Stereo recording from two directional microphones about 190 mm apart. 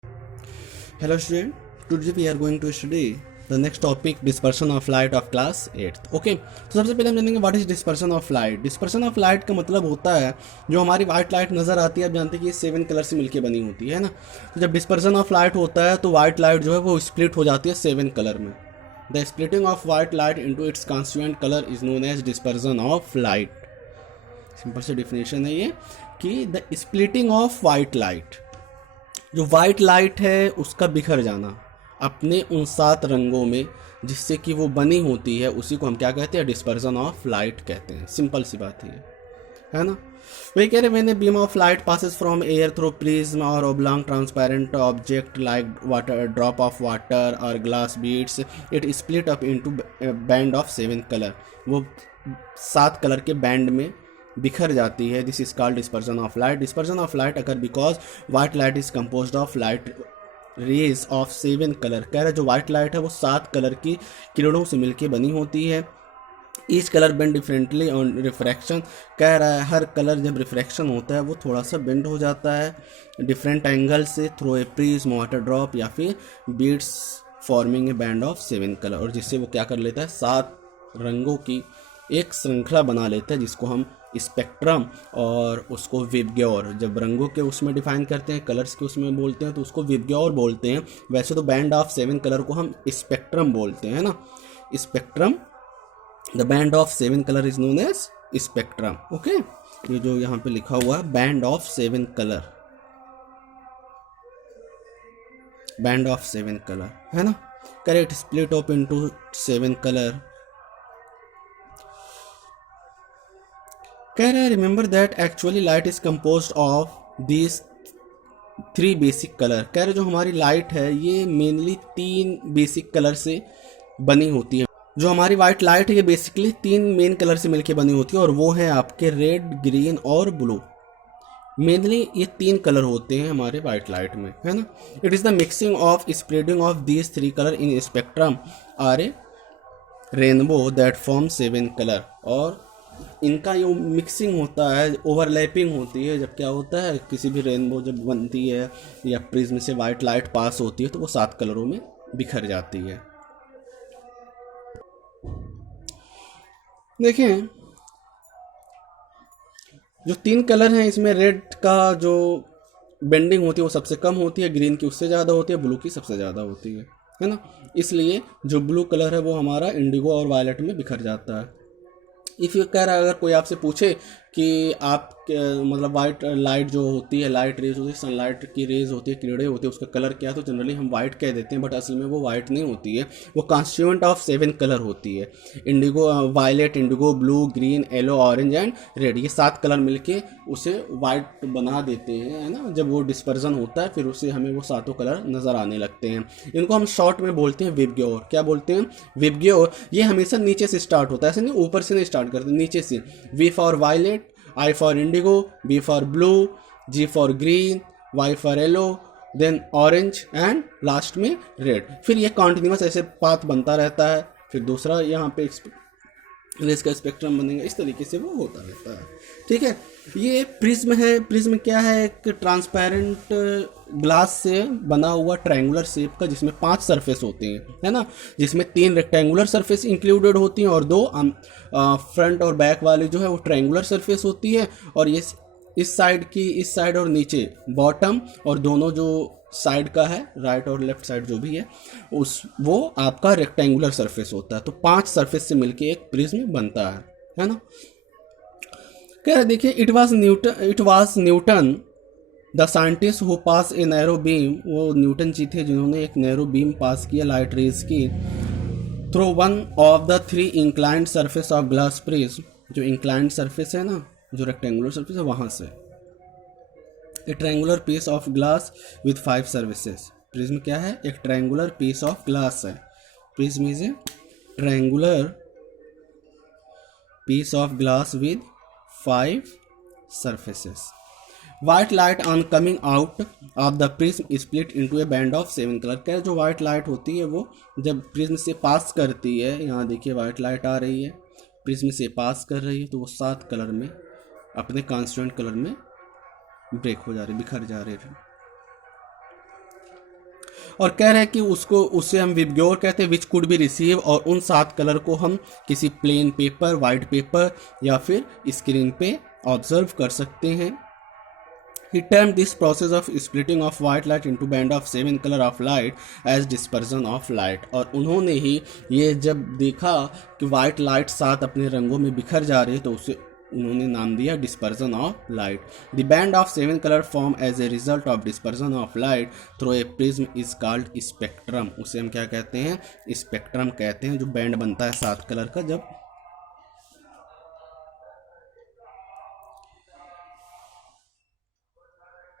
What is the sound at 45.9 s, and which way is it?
Speech, 40° right (ahead or behind).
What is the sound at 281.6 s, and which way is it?
Speech, 35° right (ahead or behind).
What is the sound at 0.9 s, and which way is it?
Speech, 35° right (ahead or behind).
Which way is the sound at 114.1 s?
40° right (ahead or behind).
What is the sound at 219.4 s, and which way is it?
A woman's voice, 45° right (ahead or behind).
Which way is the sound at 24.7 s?
35° right (ahead or behind).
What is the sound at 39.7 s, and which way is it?
Speech, 30° right (ahead or behind).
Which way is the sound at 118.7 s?
35° right (ahead or behind).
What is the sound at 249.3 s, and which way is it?
Speech, 30° right (ahead or behind).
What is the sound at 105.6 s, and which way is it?
Speech, 40° right (ahead or behind).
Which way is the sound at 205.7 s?
25° right (ahead or behind).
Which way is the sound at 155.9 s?
30° right (ahead or behind).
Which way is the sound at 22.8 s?
30° right (ahead or behind).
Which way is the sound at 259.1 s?
30° right (ahead or behind).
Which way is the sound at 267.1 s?
35° right (ahead or behind).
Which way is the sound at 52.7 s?
35° right (ahead or behind).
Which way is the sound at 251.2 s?
30° right (ahead or behind).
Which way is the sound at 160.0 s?
25° right (ahead or behind).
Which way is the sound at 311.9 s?
35° right (ahead or behind).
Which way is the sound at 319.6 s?
30° right (ahead or behind).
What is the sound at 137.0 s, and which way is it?
Speech, 40° right (ahead or behind).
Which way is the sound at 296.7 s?
35° right (ahead or behind).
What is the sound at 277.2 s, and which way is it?
Speech, 35° right (ahead or behind).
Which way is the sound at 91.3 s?
35° right (ahead or behind).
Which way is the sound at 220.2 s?
45° right (ahead or behind).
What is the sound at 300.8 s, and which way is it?
Speech, 35° right (ahead or behind).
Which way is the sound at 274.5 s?
40° right (ahead or behind).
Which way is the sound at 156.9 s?
25° right (ahead or behind).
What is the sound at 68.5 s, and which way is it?
Speech, 40° right (ahead or behind).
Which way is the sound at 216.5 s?
30° right (ahead or behind).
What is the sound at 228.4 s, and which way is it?
Speech, 35° right (ahead or behind).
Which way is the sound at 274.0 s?
50° right (ahead or behind).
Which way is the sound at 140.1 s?
40° right (ahead or behind).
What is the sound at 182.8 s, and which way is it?
Speech, 30° right (ahead or behind).